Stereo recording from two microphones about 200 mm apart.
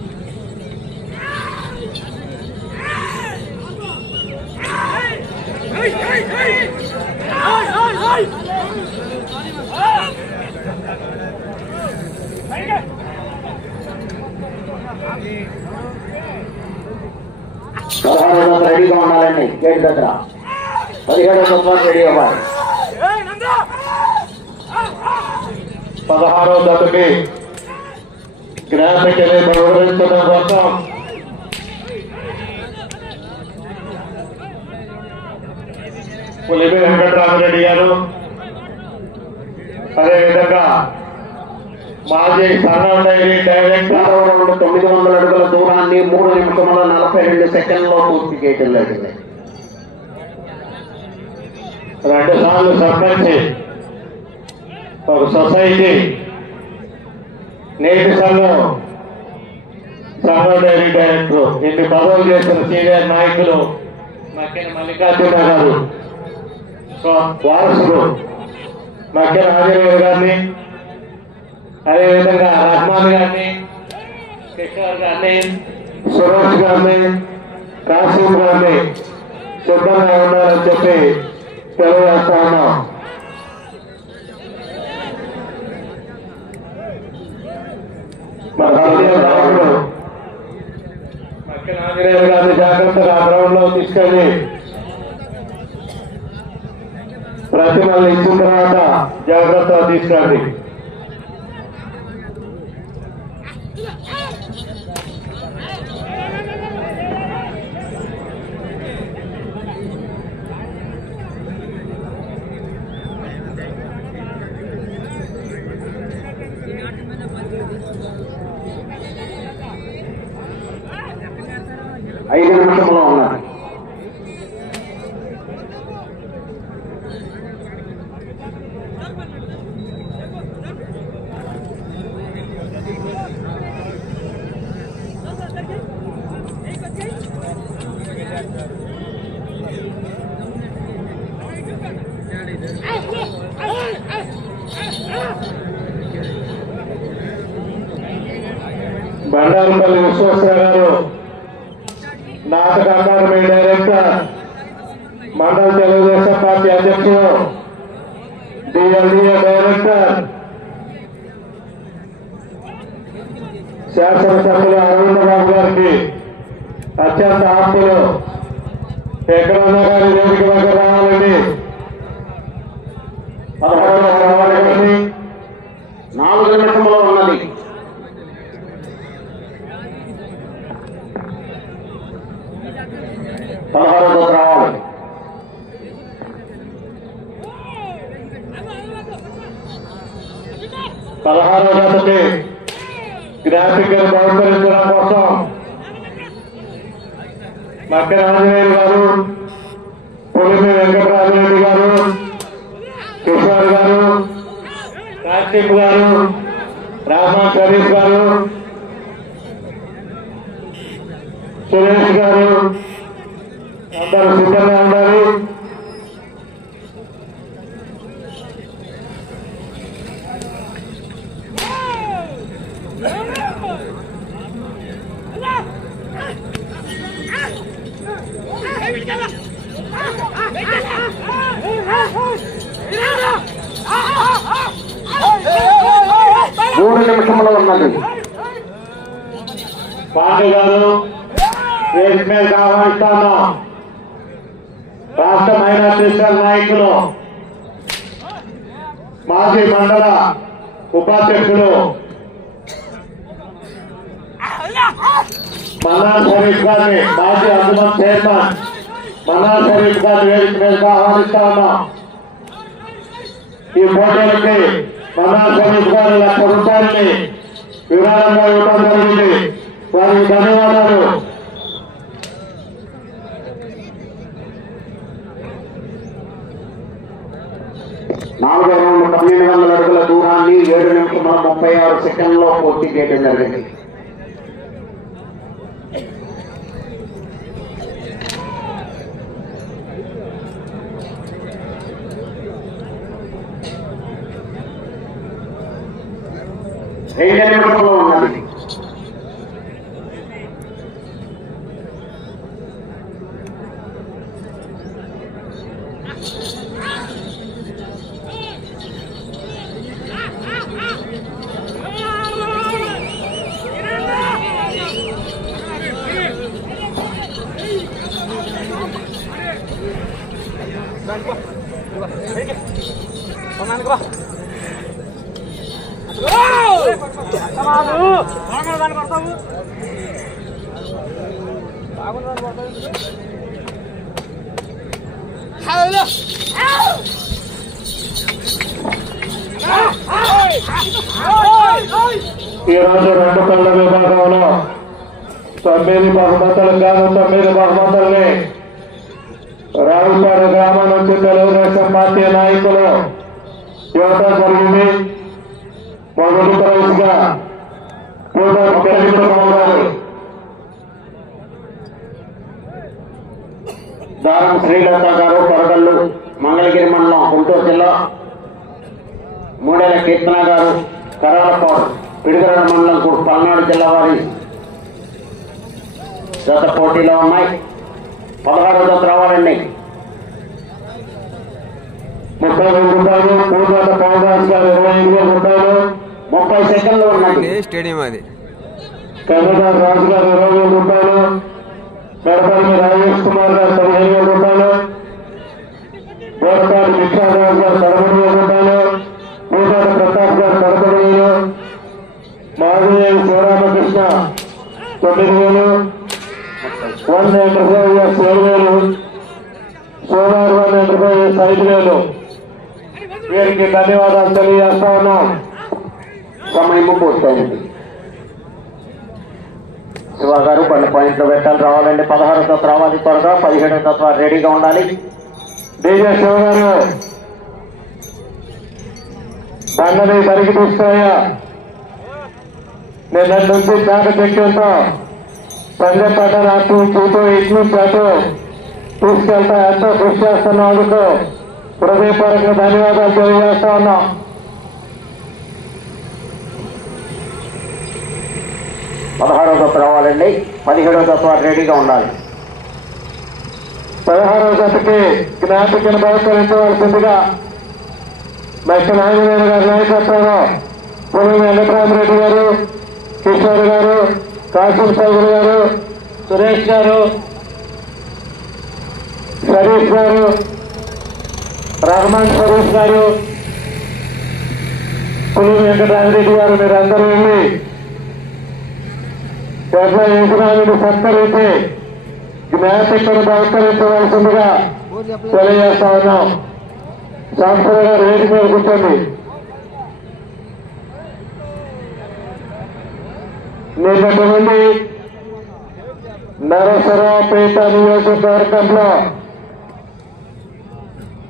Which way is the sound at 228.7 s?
Centre (ahead or behind).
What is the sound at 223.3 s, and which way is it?
Vehicle, centre (ahead or behind).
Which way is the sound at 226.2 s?
Centre (ahead or behind).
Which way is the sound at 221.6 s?
Centre (ahead or behind).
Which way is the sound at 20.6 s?
10° left (ahead or behind).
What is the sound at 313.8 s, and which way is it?
Run, centre (ahead or behind).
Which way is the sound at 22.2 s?
20° left (ahead or behind).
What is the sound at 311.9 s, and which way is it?
Music, centre (ahead or behind).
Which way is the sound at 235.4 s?
20° right (ahead or behind).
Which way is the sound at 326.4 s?
Centre (ahead or behind).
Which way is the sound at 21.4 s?
25° left (ahead or behind).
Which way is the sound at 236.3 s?
Centre (ahead or behind).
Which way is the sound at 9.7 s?
Centre (ahead or behind).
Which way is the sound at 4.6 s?
Centre (ahead or behind).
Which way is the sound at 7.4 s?
5° left (ahead or behind).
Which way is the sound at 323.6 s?
20° left (ahead or behind).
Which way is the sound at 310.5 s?
5° left (ahead or behind).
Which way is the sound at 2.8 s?
5° left (ahead or behind).